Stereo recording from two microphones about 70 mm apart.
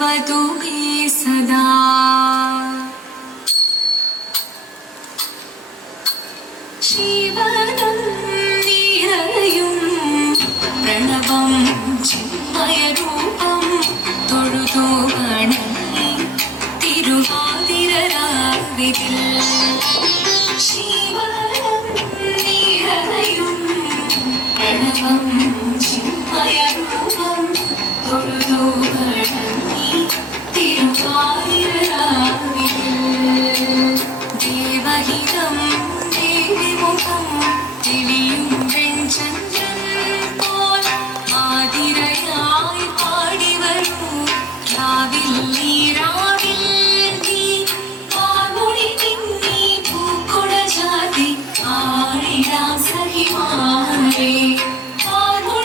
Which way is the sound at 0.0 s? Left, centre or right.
Centre.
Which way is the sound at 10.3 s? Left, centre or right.
Centre.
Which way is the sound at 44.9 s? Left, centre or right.
Centre.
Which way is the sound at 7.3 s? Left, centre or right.
Centre.